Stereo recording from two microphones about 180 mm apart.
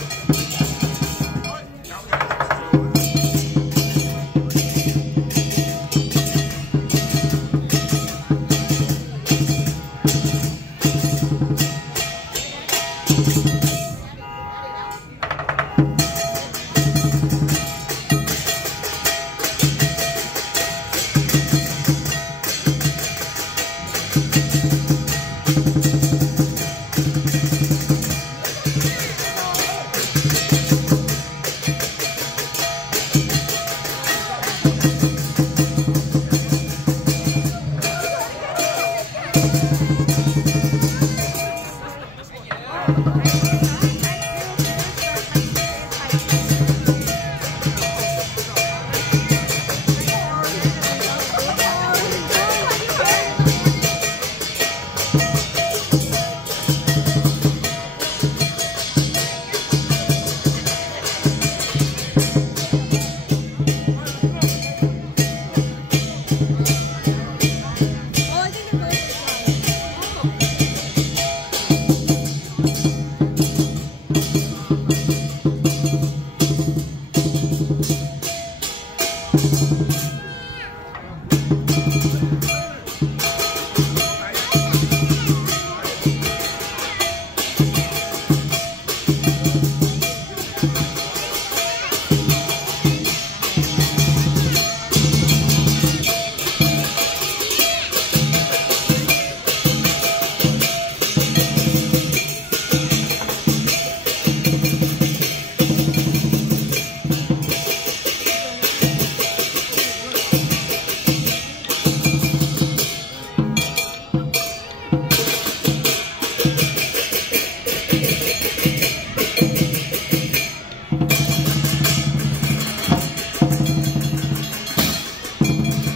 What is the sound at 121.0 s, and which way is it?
Music, 20° right (ahead or behind).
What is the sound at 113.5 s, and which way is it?
Music, 25° right (ahead or behind).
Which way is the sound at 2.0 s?
15° right (ahead or behind).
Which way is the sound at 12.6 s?
20° right (ahead or behind).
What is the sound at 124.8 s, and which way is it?
Music, 25° right (ahead or behind).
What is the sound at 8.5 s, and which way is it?
Music, 15° right (ahead or behind).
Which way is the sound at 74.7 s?
30° right (ahead or behind).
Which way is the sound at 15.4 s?
20° right (ahead or behind).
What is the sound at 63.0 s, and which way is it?
Music, 40° right (ahead or behind).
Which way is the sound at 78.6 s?
20° right (ahead or behind).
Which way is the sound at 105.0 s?
40° right (ahead or behind).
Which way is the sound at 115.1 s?
30° right (ahead or behind).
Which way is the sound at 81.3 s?
20° right (ahead or behind).